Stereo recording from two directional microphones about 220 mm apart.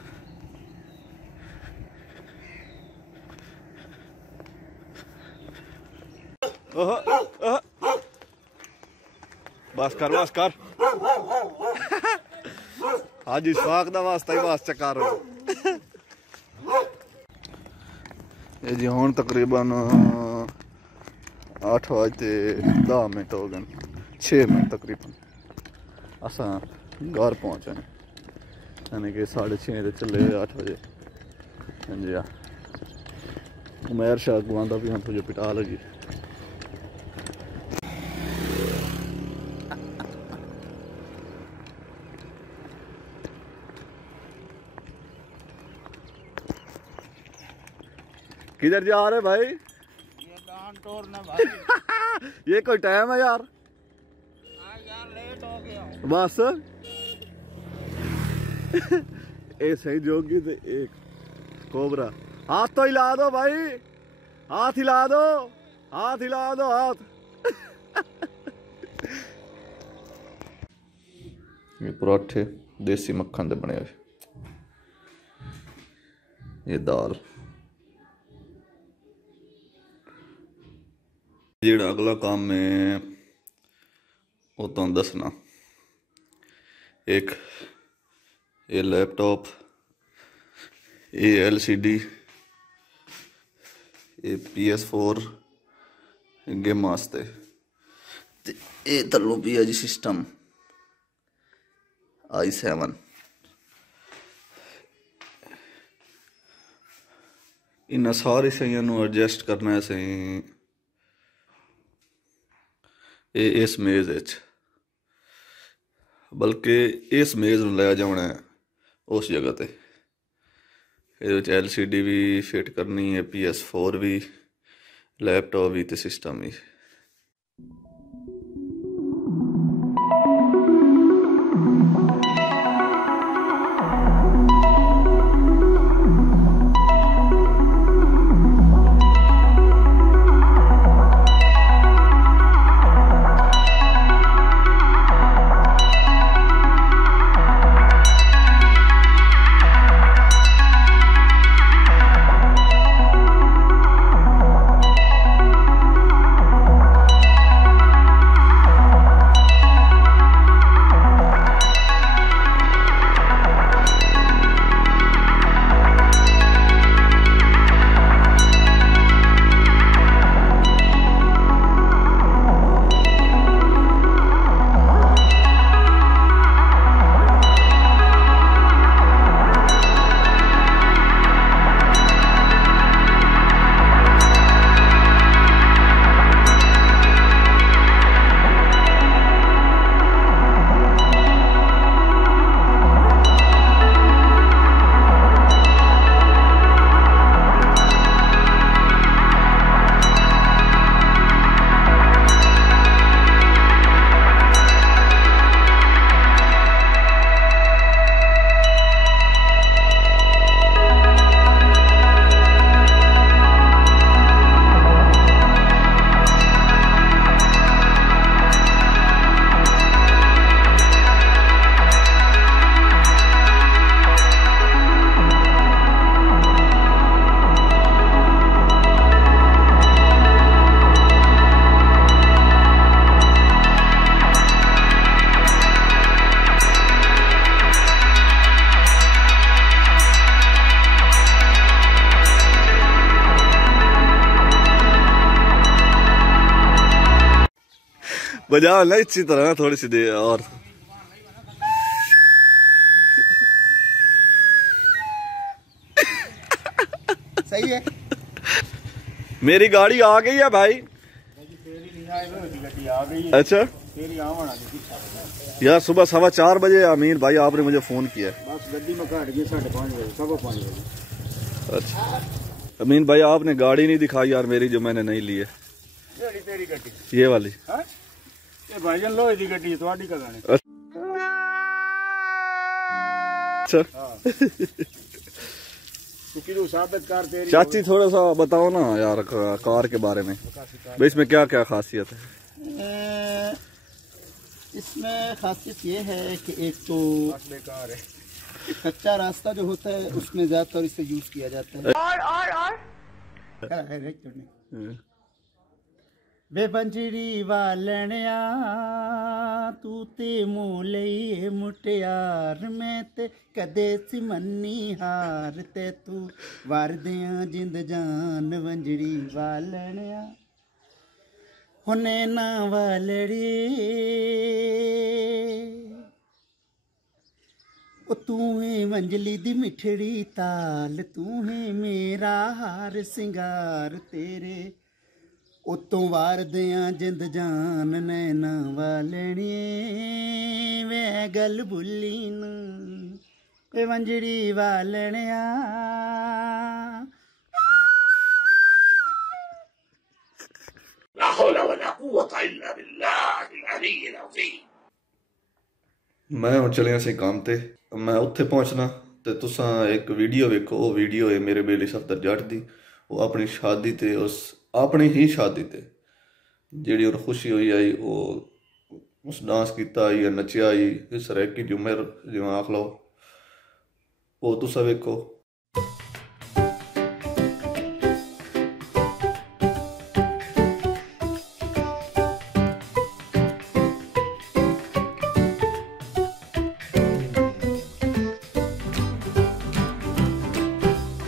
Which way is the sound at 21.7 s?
5° right (ahead or behind).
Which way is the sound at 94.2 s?
Centre (ahead or behind).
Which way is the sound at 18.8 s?
Centre (ahead or behind).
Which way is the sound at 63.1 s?
5° right (ahead or behind).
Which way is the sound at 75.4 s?
Centre (ahead or behind).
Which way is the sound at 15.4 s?
Centre (ahead or behind).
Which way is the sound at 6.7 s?
Centre (ahead or behind).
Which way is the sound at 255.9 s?
Centre (ahead or behind).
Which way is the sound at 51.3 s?
5° right (ahead or behind).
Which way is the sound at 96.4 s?
Centre (ahead or behind).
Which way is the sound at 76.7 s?
Centre (ahead or behind).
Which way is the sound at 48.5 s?
10° right (ahead or behind).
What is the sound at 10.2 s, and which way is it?
Dog, centre (ahead or behind).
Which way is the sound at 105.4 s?
Centre (ahead or behind).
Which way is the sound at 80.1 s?
Centre (ahead or behind).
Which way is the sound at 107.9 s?
5° right (ahead or behind).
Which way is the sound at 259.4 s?
Centre (ahead or behind).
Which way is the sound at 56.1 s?
10° right (ahead or behind).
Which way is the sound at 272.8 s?
10° right (ahead or behind).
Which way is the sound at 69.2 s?
20° right (ahead or behind).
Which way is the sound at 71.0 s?
Centre (ahead or behind).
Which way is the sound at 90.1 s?
Centre (ahead or behind).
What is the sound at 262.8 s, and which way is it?
Speech, 5° right (ahead or behind).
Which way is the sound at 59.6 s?
5° right (ahead or behind).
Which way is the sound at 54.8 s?
40° right (ahead or behind).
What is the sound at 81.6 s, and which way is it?
Speech, 10° right (ahead or behind).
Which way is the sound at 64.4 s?
5° right (ahead or behind).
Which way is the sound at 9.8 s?
5° left (ahead or behind).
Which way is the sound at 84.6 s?
5° right (ahead or behind).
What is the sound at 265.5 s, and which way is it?
Speech, 5° right (ahead or behind).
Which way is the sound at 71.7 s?
Centre (ahead or behind).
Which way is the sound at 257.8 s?
Centre (ahead or behind).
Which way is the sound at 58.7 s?
5° right (ahead or behind).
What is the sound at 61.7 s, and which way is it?
Speech, 5° right (ahead or behind).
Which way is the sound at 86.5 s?
5° right (ahead or behind).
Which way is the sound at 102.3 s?
Centre (ahead or behind).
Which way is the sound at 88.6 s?
Centre (ahead or behind).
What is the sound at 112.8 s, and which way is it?
Speech, centre (ahead or behind).